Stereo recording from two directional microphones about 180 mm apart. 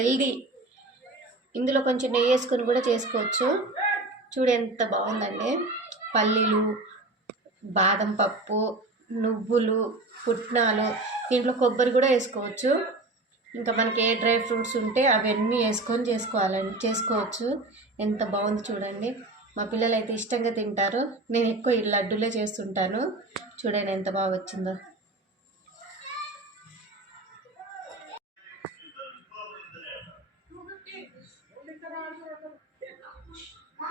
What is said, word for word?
Healthy. ఇందులో కొంచెం నెయ్యి వేసుకొని కూడా చేసుకోవచ్చు. చూడు ఎంత బాగుందండి. పల్లీలు, బాదం పప్పు, నువ్వులు, పుట్నాలు, దీంట్లో కొబ్బరి కూడా వేసుకోవచ్చు. ఇంకా మనకి ఏ డ్రై ఫ్రూట్స్ ఉంటే అవన్నీ వేసుకొని చేసుకోవాలండి చేసుకోవచ్చు. ఎంత బాగుంది చూడండి. మా పిల్లలు అయితే ఇష్టంగా తింటారు. నేను ఎక్కువ ఈ లడ్డూలే చేస్తుంటాను. చూడండి ఎంత బాగా వచ్చిందో.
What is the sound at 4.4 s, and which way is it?
A woman's voice, 45° right (ahead or behind).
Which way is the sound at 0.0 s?
45° right (ahead or behind).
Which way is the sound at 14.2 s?
40° right (ahead or behind).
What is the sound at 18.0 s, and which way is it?
Speech, 40° right (ahead or behind).